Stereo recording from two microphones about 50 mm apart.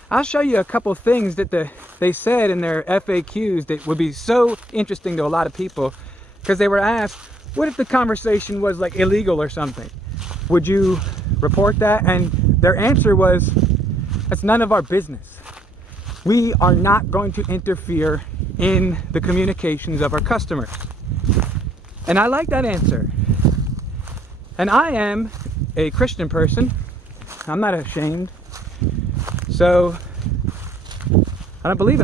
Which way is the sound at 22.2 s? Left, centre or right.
Right.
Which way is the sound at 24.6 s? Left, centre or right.
Centre.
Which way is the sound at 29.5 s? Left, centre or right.
Centre.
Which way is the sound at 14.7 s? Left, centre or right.
Left.